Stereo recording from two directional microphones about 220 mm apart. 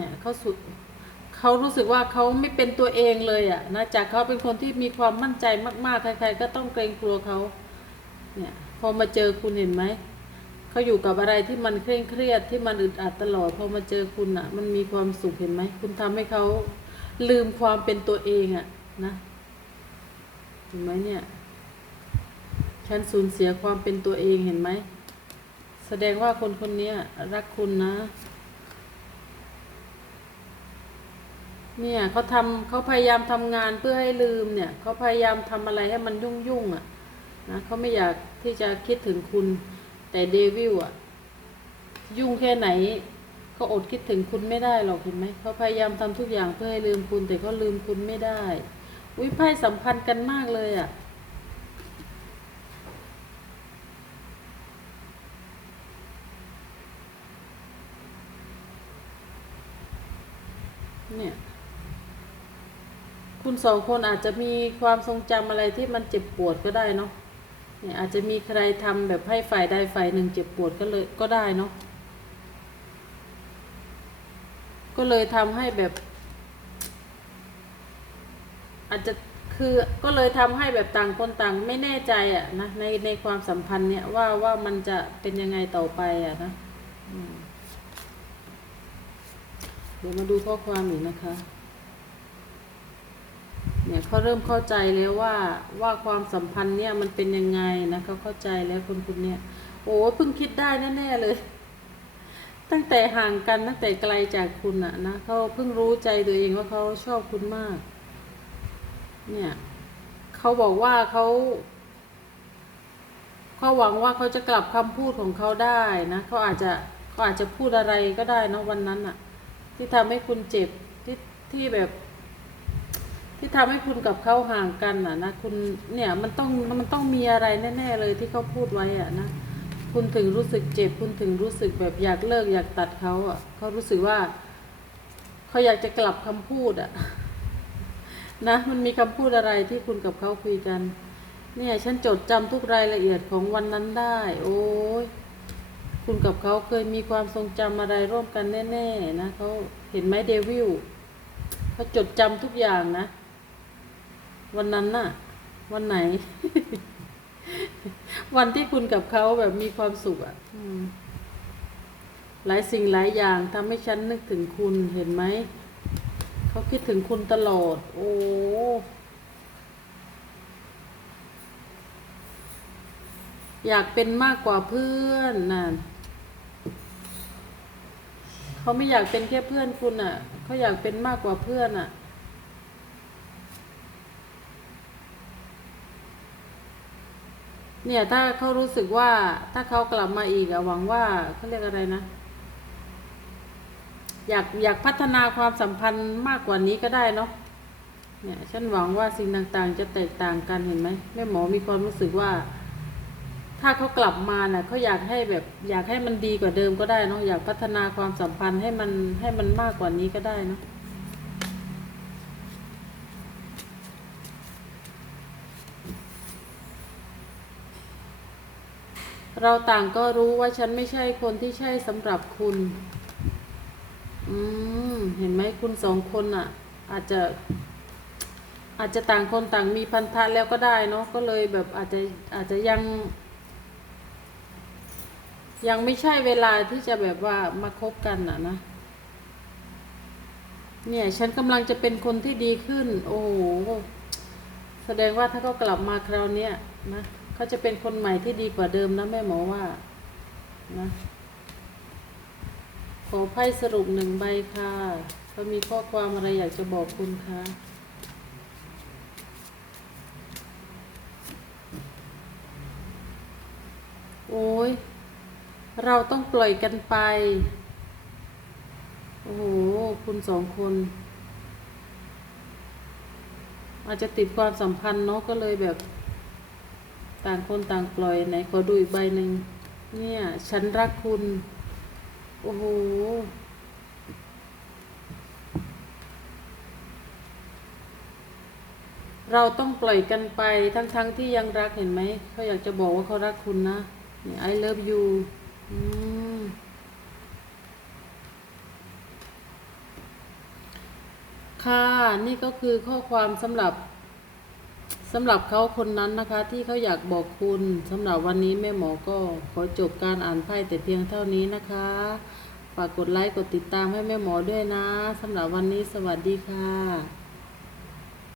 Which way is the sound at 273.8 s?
20° left (ahead or behind).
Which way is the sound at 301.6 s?
25° left (ahead or behind).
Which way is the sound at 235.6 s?
15° left (ahead or behind).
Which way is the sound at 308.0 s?
25° left (ahead or behind).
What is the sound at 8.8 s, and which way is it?
A woman's voice, 15° left (ahead or behind).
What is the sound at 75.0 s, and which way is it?
A woman's voice, 15° left (ahead or behind).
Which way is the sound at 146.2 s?
15° left (ahead or behind).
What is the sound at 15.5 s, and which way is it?
A woman's voice, 15° left (ahead or behind).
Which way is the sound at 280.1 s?
15° left (ahead or behind).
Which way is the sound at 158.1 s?
20° left (ahead or behind).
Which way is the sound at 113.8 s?
15° left (ahead or behind).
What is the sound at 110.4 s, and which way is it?
Speech, 15° left (ahead or behind).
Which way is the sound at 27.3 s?
20° left (ahead or behind).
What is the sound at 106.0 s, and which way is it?
Speech, 15° left (ahead or behind).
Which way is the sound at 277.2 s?
20° left (ahead or behind).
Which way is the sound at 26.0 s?
25° left (ahead or behind).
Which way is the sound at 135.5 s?
15° left (ahead or behind).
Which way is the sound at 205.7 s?
25° left (ahead or behind).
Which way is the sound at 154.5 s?
15° left (ahead or behind).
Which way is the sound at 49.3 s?
20° left (ahead or behind).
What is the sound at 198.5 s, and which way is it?
A woman's voice, 15° left (ahead or behind).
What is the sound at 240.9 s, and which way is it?
A woman's voice, 20° left (ahead or behind).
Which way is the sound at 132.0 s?
20° left (ahead or behind).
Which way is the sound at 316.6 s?
25° left (ahead or behind).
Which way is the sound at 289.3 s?
15° left (ahead or behind).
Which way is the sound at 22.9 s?
15° left (ahead or behind).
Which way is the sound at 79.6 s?
15° left (ahead or behind).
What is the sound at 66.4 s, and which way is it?
A woman's voice, 10° left (ahead or behind).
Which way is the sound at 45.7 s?
20° left (ahead or behind).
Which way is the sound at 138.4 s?
20° left (ahead or behind).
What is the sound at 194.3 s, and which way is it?
A woman's voice, 20° left (ahead or behind).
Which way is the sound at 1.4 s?
15° left (ahead or behind).